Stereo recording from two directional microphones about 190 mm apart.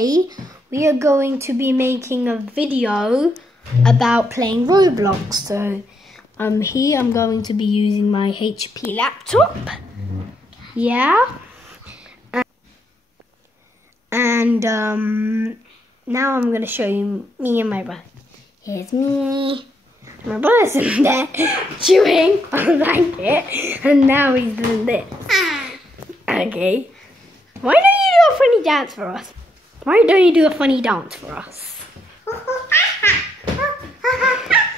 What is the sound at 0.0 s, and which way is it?
A woman's voice, 20° right (ahead or behind).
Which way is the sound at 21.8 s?
Centre (ahead or behind).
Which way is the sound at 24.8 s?
5° right (ahead or behind).